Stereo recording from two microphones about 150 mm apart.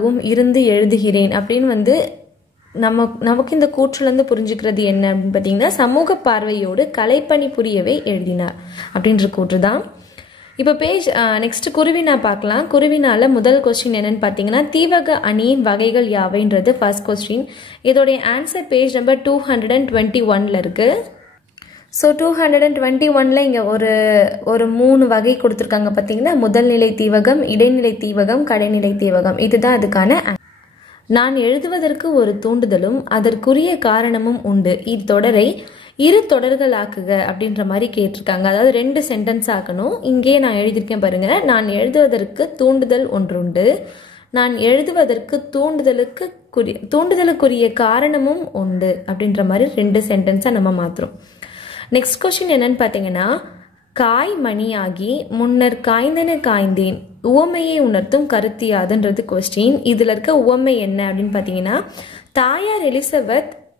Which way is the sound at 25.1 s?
20° left (ahead or behind).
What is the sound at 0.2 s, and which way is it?
Speech, 25° left (ahead or behind).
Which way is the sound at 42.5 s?
30° left (ahead or behind).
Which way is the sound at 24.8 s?
10° left (ahead or behind).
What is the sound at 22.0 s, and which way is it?
A woman's voice, 20° left (ahead or behind).